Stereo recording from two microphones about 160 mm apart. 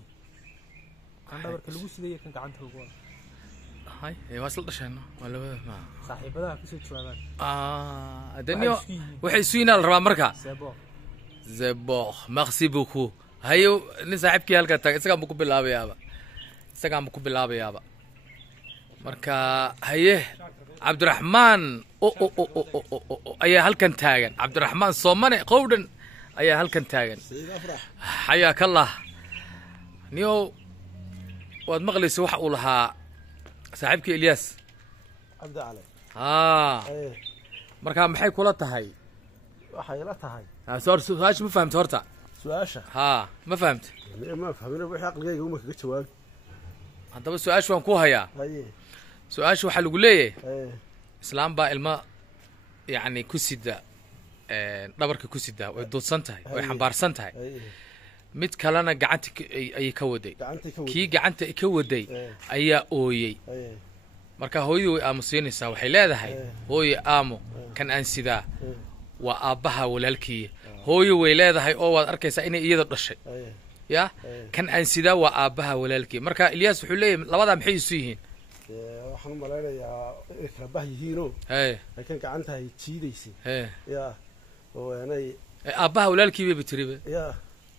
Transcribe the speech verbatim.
kan dhabarka lagu siday kan gacanta lagu wada hay ee wasal dhashayno wala ma saaxiibada ka soo jawaabaan ah adaniyo waxay suinaal rabaa marka zebo zebo merci beaucoup hayo nin saaxiibkii halka tag isaga ma ku bilaabayaaba isaga ma ku bilaabayaaba marka haye Abdurrahman o o o ayaa halkan taagan Abdurrahman Soomane qowdan ayaa halkan taagan حياك الله نيو واد مقليس waxa uu lahaa saaxiibkii Ilyas Abdi Ali ah ee marka maxay kula tahay waxay la tahay ah soo su'aasha ma fahamto horta su'aasha ha ma fahamto ma fahmin wixii aqligayga uma kaga jawaab hadaba su'aasha waan ku hayaa haye su'aasha waxa lagu leeyahay ee islaam baa ilma yaani ku sida ee dhabarka ku sida way doodsan tahay way xambaarsan tahay mid kalena gacanta ay ka waday kii gacanta ka waday ayaa ooyay marka hooyadu way aamusinaysaa waxay leedahay hooyo aamo kan aan sidaa waa aabaha walaalkii hooyo way leedahay oo waad arkaysaa inay iyada dhashay ya kan aan sidaa waa aabaha walaalkii marka Ilyas wuxuu leeyahay labada maxay isu yihiin waxaan maleynayaa kala bahyihiino ee kan gacanta ay jiidaysay ee ya oo aanay aabaha walaalkii bay bitiriba ya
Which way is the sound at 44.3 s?
10° left (ahead or behind).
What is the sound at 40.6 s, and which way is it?
Speech, 20° right (ahead or behind).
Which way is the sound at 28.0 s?
Centre (ahead or behind).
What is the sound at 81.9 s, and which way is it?
Speech, 25° left (ahead or behind).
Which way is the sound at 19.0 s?
Centre (ahead or behind).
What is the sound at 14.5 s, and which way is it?
Speech, 10° left (ahead or behind).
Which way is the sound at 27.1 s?
90° left.